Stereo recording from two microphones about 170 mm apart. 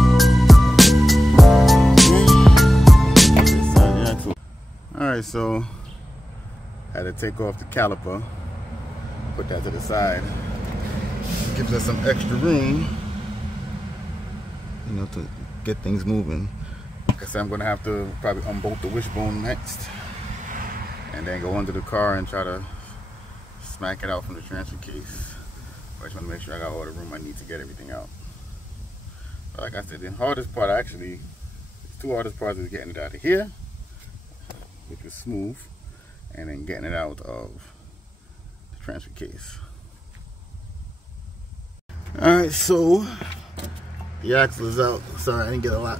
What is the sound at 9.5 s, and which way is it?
Speech, 25° left (ahead or behind).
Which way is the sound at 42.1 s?
5° left (ahead or behind).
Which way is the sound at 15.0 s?
5° left (ahead or behind).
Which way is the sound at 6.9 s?
15° left (ahead or behind).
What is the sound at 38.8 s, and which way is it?
Speech, 5° left (ahead or behind).